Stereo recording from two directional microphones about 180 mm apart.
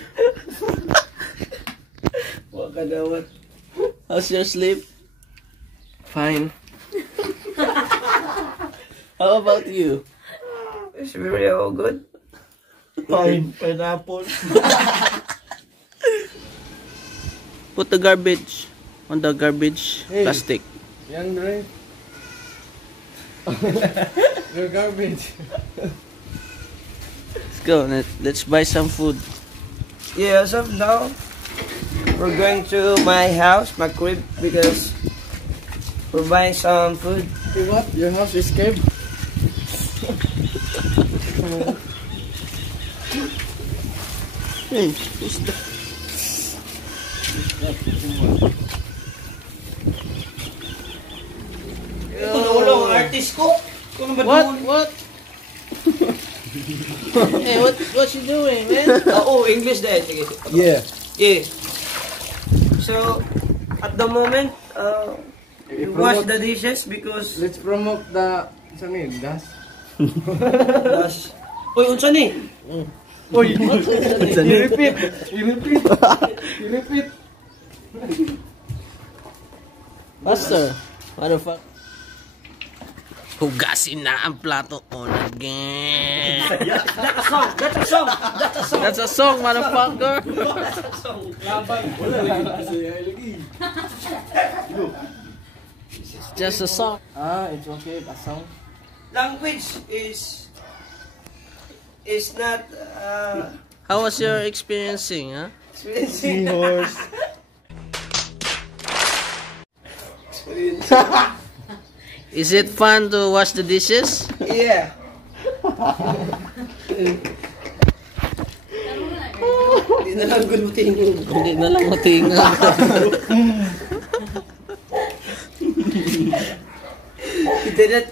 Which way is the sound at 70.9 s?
35° right (ahead or behind).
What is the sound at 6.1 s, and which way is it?
Speech, 10° left (ahead or behind).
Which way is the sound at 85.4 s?
10° right (ahead or behind).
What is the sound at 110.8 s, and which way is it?
Speech, 15° left (ahead or behind).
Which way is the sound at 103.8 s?
Centre (ahead or behind).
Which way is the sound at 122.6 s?
10° right (ahead or behind).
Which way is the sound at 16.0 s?
Centre (ahead or behind).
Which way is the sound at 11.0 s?
5° right (ahead or behind).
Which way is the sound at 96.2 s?
10° left (ahead or behind).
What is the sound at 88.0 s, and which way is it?
Speech, 35° left (ahead or behind).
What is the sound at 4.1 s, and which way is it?
A man's voice, 35° right (ahead or behind).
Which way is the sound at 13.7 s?
15° left (ahead or behind).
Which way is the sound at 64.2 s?
10° right (ahead or behind).